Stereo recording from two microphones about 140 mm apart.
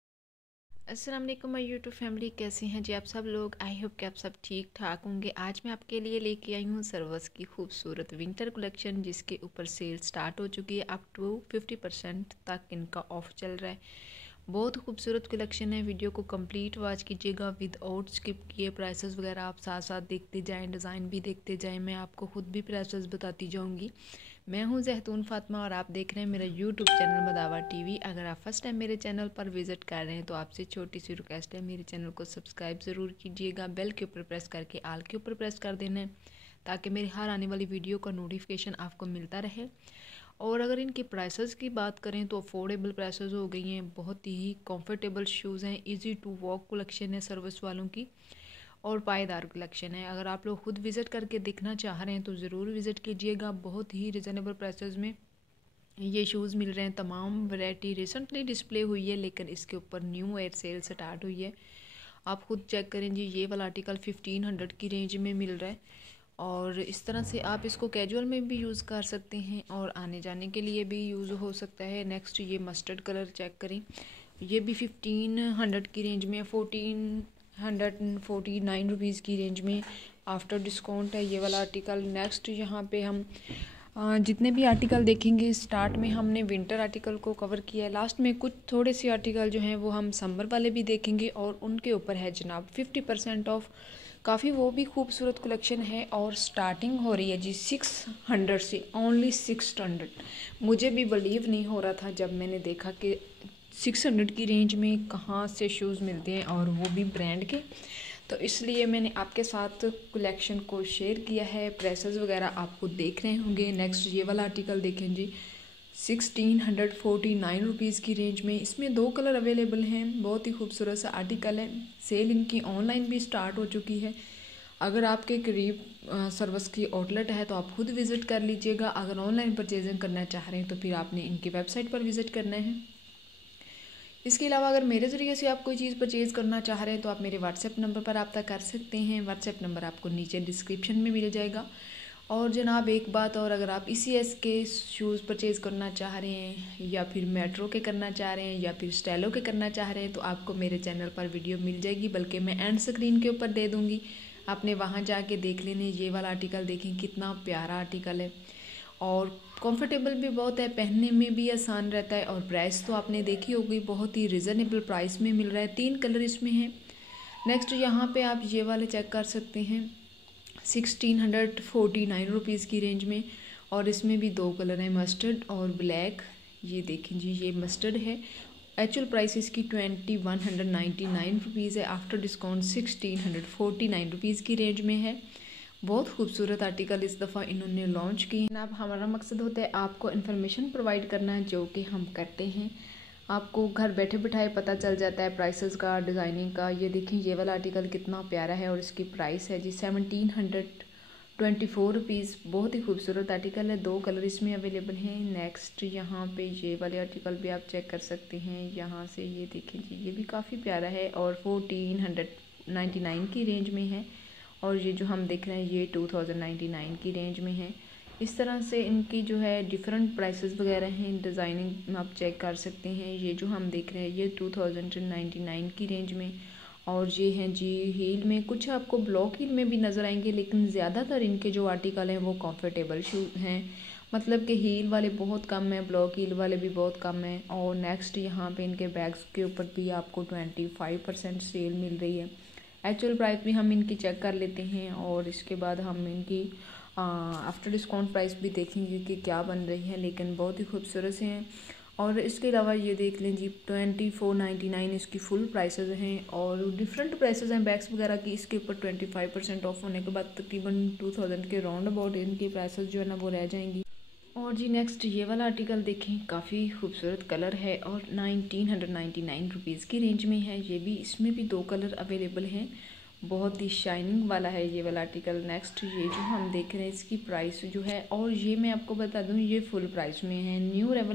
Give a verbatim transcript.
अस्सलाम वालेकुम my YouTube family, कैसे हैं जी आप सब लोग। आई होप कि आप सब ठीक ठाक होंगे। आज मैं आपके लिए लेके आई हूँ सर्वस की खूबसूरत विंटर कलेक्शन, जिसके ऊपर सेल स्टार्ट हो चुकी है। अप टू फिफ्टी परसेंट तक इनका ऑफ चल रहा है। बहुत खूबसूरत कलेक्शन है। वीडियो को कंप्लीट वॉच कीजिएगा विदाउट स्किप किए। प्राइसेस वगैरह आप साथ साथ देखते जाएँ, डिज़ाइन भी देखते जाएँ। मैं आपको खुद भी प्राइसेस बताती जाऊँगी। मैं हूं जैतून फातिमा और आप देख रहे हैं मेरा यूट्यूब चैनल मदावा टीवी। अगर आप फर्स्ट टाइम मेरे चैनल पर विजिट कर रहे हैं तो आपसे छोटी सी रिक्वेस्ट है, मेरे चैनल को सब्सक्राइब ज़रूर कीजिएगा। बेल के ऊपर प्रेस करके आल के ऊपर प्रेस कर देना है ताकि मेरी हर आने वाली वीडियो का नोटिफिकेशन आपको मिलता रहे। और अगर इनके प्राइसेस की बात करें तो अफोर्डेबल प्राइसेस हो गई हैं। बहुत ही कंफर्टेबल शूज़ हैं। ईजी टू वॉक कलेक्शन है सर्विस वालों की और पायदार कलेक्शन है। अगर आप लोग खुद विज़िट करके देखना चाह रहे हैं तो ज़रूर विज़िट कीजिएगा। बहुत ही रिजनेबल प्राइसेस में ये शूज़ मिल रहे हैं। तमाम वैरायटी रिसेंटली डिस्प्ले हुई है, लेकिन इसके ऊपर न्यू एयर सेल स्टार्ट हुई है। आप खुद चेक करें जी। ये वाला आर्टिकल फिफ्टीन हंड्रेड की रेंज में मिल रहा है और इस तरह से आप इसको कैजुअल में भी यूज़ कर सकते हैं और आने जाने के लिए भी यूज़ हो सकता है। नेक्स्ट ये मस्टर्ड कलर चेक करें। ये भी फिफ्टीन हंड्रेड की रेंज में, fourteen hundred and forty nine rupees की रेंज में आफ्टर डिस्काउंट है ये वाला आर्टिकल। नेक्स्ट यहाँ पे हम आ, जितने भी आर्टिकल देखेंगे, स्टार्ट में हमने विंटर आर्टिकल को कवर किया है। लास्ट में कुछ थोड़े से आर्टिकल जो हैं वो हम समर वाले भी देखेंगे और उनके ऊपर है जनाब फिफ्टी परसेंट ऑफ। काफ़ी वो भी खूबसूरत कलेक्शन है और स्टार्टिंग हो रही है जी सिक्स हंड्रेड से, ओनली सिक्स हंड्रेड। मुझे भी बिलीव नहीं हो रहा था जब मैंने देखा कि सिक्स हंड्रेड की रेंज में कहाँ से शूज़ मिलते हैं और वो भी ब्रांड के। तो इसलिए मैंने आपके साथ कलेक्शन को शेयर किया है। प्राइसेस वगैरह आपको देख रहे होंगे। नेक्स्ट ये वाला आर्टिकल देखें जी, sixteen hundred forty nine rupees की रेंज में। इसमें दो कलर अवेलेबल हैं। बहुत ही खूबसूरत सा आर्टिकल है। सेल इनकी ऑनलाइन भी स्टार्ट हो चुकी है। अगर आपके करीब सर्विस की आउटलेट है तो आप खुद विज़िट कर लीजिएगा। अगर ऑनलाइन परचेजिंग करना चाह रहे हैं तो फिर आपने इनकी वेबसाइट पर विज़िट करना है। इसके अलावा अगर मेरे ज़रिए से आप कोई चीज़ परचेज़ करना चाह रहे हैं तो आप मेरे व्हाट्सएप नंबर पर रब्ता कर सकते हैं। व्हाट्सएप नंबर आपको नीचे डिस्क्रिप्शन में मिल जाएगा। और जनाब एक बात और, अगर आप ई सी एस के शूज़ परचेज़ करना चाह रहे हैं या फिर मेट्रो के करना चाह रहे हैं या फिर स्टाइलो के करना चाह रहे हैं तो आपको मेरे चैनल पर वीडियो मिल जाएगी, बल्कि मैं एंड स्क्रीन के ऊपर दे दूँगी। आपने वहाँ जाके देख लेने। ये वाला आर्टिकल देखें, कितना प्यारा आर्टिकल है और कंफर्टेबल भी बहुत है, पहनने में भी आसान रहता है। और प्राइस तो आपने देखी होगी, बहुत ही रिजनेबल प्राइस में मिल रहा है। तीन कलर इसमें हैं। नेक्स्ट यहाँ पे आप ये वाले चेक कर सकते हैं, sixteen hundred forty nine rupees की रेंज में और इसमें भी दो कलर हैं, मस्टर्ड और ब्लैक। ये देखें जी, ये मस्टर्ड है। एक्चुअल प्राइस इसकी twenty one hundred ninety nine rupees है। After discount sixteen hundred forty nine rupees की रेंज में है। बहुत खूबसूरत आर्टिकल इस दफ़ा इन्होंने लॉन्च की है। अब हमारा मकसद होता है आपको इन्फॉर्मेशन प्रोवाइड करना, जो कि हम करते हैं। आपको घर बैठे बिठाए पता चल जाता है प्राइसेस का, डिज़ाइनिंग का। ये देखें, ये वाला आर्टिकल कितना प्यारा है और इसकी प्राइस है जी seventeen hundred twenty four rupees. बहुत ही खूबसूरत आर्टिकल है। दो कलर इसमें अवेलेबल हैं। नेक्स्ट यहाँ पे ये वाले आर्टिकल भी आप चेक कर सकते हैं। यहाँ से ये देखें जी, ये भी काफ़ी प्यारा है और फोर्टीन हंड्रेड नाइन्टी नाइन की रेंज में है। और ये जो हम देख रहे हैं ये टू थाउजेंड नाइन्टी नाइन की रेंज में है। इस तरह से इनकी जो है डिफरेंट प्राइसेस वगैरह हैं। डिज़ाइनिंग आप चेक कर सकते हैं। ये जो हम देख रहे हैं ये टू थाउजेंड नाइन्टी नाइन की रेंज में। और ये हैं जी हील में, कुछ आपको ब्लॉक हील में भी नज़र आएंगे, लेकिन ज़्यादातर इनके जो आर्टिकल हैं वो कंफर्टेबल शूज़ हैं। मतलब कि हील वाले बहुत कम हैं, ब्लॉक हील वाले भी बहुत कम हैं। और नेक्स्ट यहाँ पे इनके बैग्स के ऊपर भी आपको ट्वेंटी फाइव परसेंट सेल मिल रही है। एक्चुअल प्राइस भी हम इनकी चेक कर लेते हैं और इसके बाद हम इनकी आफ्टर डिस्काउंट प्राइस भी देखेंगे कि क्या बन रही है, लेकिन बहुत ही खूबसूरत से हैं। और इसके अलावा ये देख लें जी, ट्वेंटी फोर नाइन्टी नाइन इसकी फुल प्राइसेस हैं और डिफरेंट प्राइसेस हैं बैग्स वगैरह की। इसके ऊपर ट्वेंटी फाइव परसेंट ऑफ होने के बाद तकरीबन टू थाउजेंड के राउंड अबाउट इनकी प्राइसेस जो है ना वो रह जाएंगी। और जी नेक्स्ट ये वाला आर्टिकल देखें, काफ़ी खूबसूरत कलर है और nineteen hundred ninety nine rupees की रेंज में है। ये भी, इसमें भी दो कलर अवेलेबल हैं। बहुत ही शाइनिंग वाला है ये वाला आर्टिकल। नेक्स्ट ये जो हम देख रहे हैं इसकी प्राइस जो है, और ये मैं आपको बता दूं ये फुल प्राइस में है। न्यू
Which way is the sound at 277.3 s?
15° left (ahead or behind).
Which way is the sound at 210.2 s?
20° left (ahead or behind).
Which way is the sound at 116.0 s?
15° left (ahead or behind).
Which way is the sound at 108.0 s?
5° left (ahead or behind).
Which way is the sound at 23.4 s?
10° left (ahead or behind).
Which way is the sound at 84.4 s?
10° right (ahead or behind).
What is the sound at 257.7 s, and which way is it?
A woman's voice, 25° left (ahead or behind).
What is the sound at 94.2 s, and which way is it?
Speech, 20° left (ahead or behind).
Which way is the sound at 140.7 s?
15° left (ahead or behind).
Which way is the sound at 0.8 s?
15° left (ahead or behind).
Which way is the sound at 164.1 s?
15° left (ahead or behind).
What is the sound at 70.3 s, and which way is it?
A woman's voice, 15° left (ahead or behind).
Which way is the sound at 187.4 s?
20° left (ahead or behind).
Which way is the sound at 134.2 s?
20° left (ahead or behind).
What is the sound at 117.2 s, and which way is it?
A woman's voice, 20° left (ahead or behind).